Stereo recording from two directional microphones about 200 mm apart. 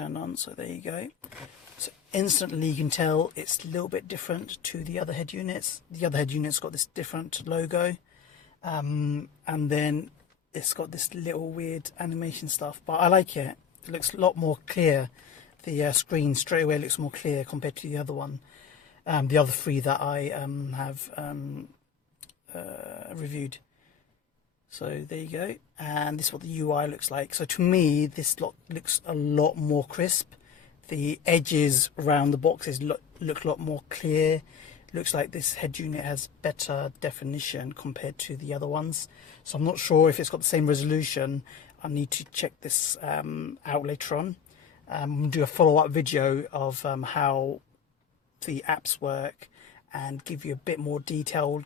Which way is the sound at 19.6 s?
40° left (ahead or behind).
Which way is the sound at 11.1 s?
40° left (ahead or behind).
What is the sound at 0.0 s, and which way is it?
Speech, 35° left (ahead or behind).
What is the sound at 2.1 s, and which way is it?
Speech, 35° left (ahead or behind).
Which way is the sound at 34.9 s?
40° left (ahead or behind).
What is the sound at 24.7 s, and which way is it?
Speech, 40° left (ahead or behind).